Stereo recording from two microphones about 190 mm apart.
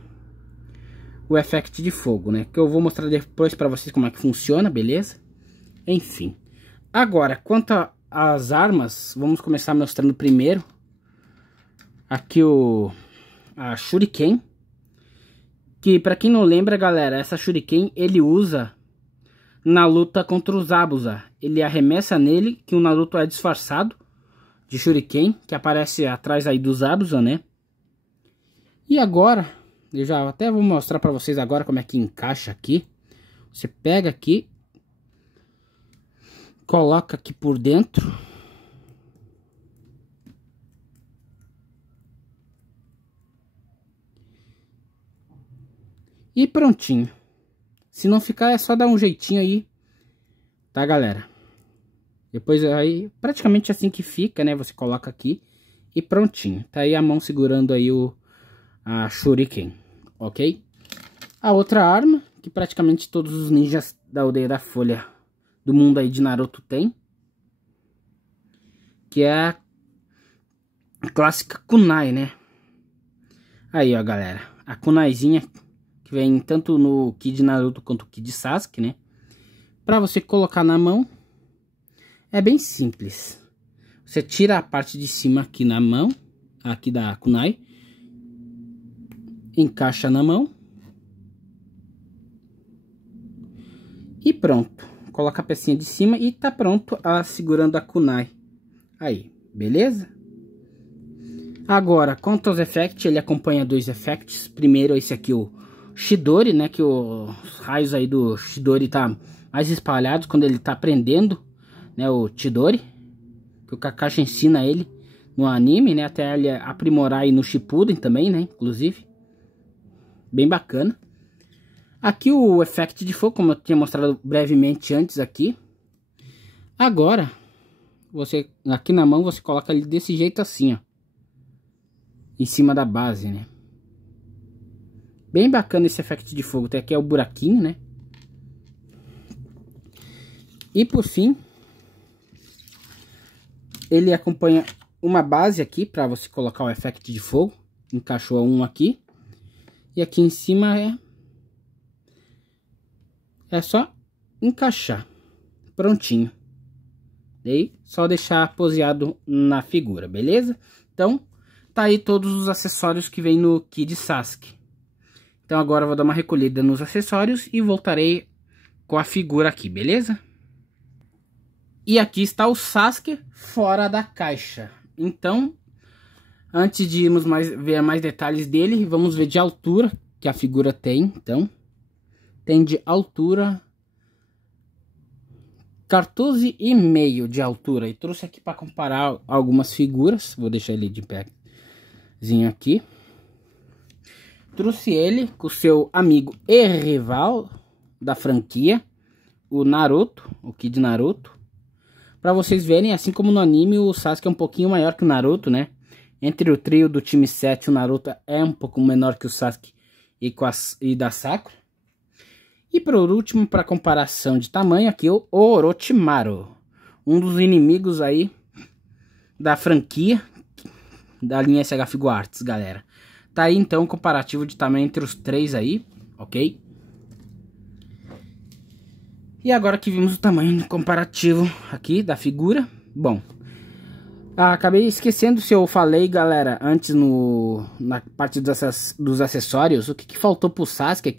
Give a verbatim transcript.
o effect de fogo, né? Que eu vou mostrar depois pra vocês como é que funciona, beleza? Enfim. Agora, quanto às armas, vamos começar mostrando primeiro. Aqui o... a Shuriken. Que pra quem não lembra, galera, essa Shuriken ele usa na luta contra o Zabuza. Ele arremessa nele, que o Naruto é disfarçado de Shuriken, que aparece atrás aí do Zabuza, né? E agora, eu já até vou mostrar pra vocês agora como é que encaixa aqui. Você pega aqui, coloca aqui por dentro. E prontinho. Se não ficar, é só dar um jeitinho aí, tá, galera? Depois aí, praticamente assim que fica, né? Você coloca aqui e prontinho. Tá aí a mão segurando aí o a Shuriken, ok? A outra arma, que praticamente todos os ninjas da Aldeia da Folha do mundo aí de Naruto tem, que é a clássica Kunai, né? Aí, ó, galera, a Kunaizinha que vem tanto no Kid Naruto quanto no Kid Sasuke, né? Pra você colocar na mão, é bem simples. Você tira a parte de cima aqui na mão, aqui da Kunai, encaixa na mão e pronto. Coloca a pecinha de cima e tá pronto a segurando a Kunai. Aí, beleza? Agora, quanto aos effects, ele acompanha dois effects. Primeiro esse aqui, o Chidori, né? Que os raios aí do Chidori tá mais espalhados quando ele tá aprendendo, né? O Chidori, que o Kakashi ensina ele no anime, né? Até ele aprimorar aí no Shippuden também, né? Inclusive, bem bacana. Aqui o effect de fogo, como eu tinha mostrado brevemente antes aqui. Agora, você aqui na mão você coloca ele desse jeito assim, ó, em cima da base, né? Bem bacana esse effect de fogo. Tem aqui é o buraquinho, né? E por fim, ele acompanha uma base aqui para você colocar o effect de fogo. Encaixou um aqui. E aqui em cima é é só encaixar. Prontinho. E aí, só deixar poseado na figura, beleza? Então, tá aí todos os acessórios que vem no Kid Sasuke. Então agora eu vou dar uma recolhida nos acessórios e voltarei com a figura aqui, beleza? E aqui está o Sasuke fora da caixa. Então, antes de irmos mais, ver mais detalhes dele, vamos ver de altura que a figura tem. Então, tem de altura quatorze e meio de altura. E trouxe aqui para comparar algumas figuras. Vou deixar ele de pézinho aqui. Trouxe ele com o seu amigo e rival da franquia, o Naruto, o Kid Naruto. Para vocês verem, assim como no anime, o Sasuke é um pouquinho maior que o Naruto, né? Entre o trio do time sete, o Naruto é um pouco menor que o Sasuke e, com a, e da Sakura. E por último, para comparação de tamanho, aqui o Orochimaru, um dos inimigos aí da franquia da linha S H Figuarts, galera. Tá aí então o comparativo de tamanho entre os três aí, ok? E agora que vimos o tamanho comparativo aqui da figura, bom, acabei esquecendo se eu falei, galera, antes no, na parte dos, dos acessórios, o que, que faltou pro Sasuke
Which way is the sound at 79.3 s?
20° left (ahead or behind).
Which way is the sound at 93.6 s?
25° left (ahead or behind).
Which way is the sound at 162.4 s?
15° left (ahead or behind).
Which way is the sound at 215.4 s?
Centre (ahead or behind).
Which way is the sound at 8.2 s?
20° left (ahead or behind).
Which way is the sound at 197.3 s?
20° left (ahead or behind).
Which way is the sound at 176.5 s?
20° left (ahead or behind).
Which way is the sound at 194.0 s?
Centre (ahead or behind).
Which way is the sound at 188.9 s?
Centre (ahead or behind).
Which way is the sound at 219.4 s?
Centre (ahead or behind).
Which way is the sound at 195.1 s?
Centre (ahead or behind).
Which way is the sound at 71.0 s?
Centre (ahead or behind).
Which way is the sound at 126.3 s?
30° left (ahead or behind).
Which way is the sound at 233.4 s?
15° left (ahead or behind).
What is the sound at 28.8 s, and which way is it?
Speech, 25° left (ahead or behind).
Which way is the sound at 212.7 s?
20° left (ahead or behind).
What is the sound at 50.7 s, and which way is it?
Speech, 20° left (ahead or behind).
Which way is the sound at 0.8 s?
5° left (ahead or behind).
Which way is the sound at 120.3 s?
10° left (ahead or behind).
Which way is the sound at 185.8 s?
20° left (ahead or behind).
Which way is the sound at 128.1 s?
30° left (ahead or behind).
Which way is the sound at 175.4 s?
5° left (ahead or behind).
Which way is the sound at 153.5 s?
30° left (ahead or behind).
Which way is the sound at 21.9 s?
5° left (ahead or behind).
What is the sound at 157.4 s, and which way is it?
Speech, 5° left (ahead or behind).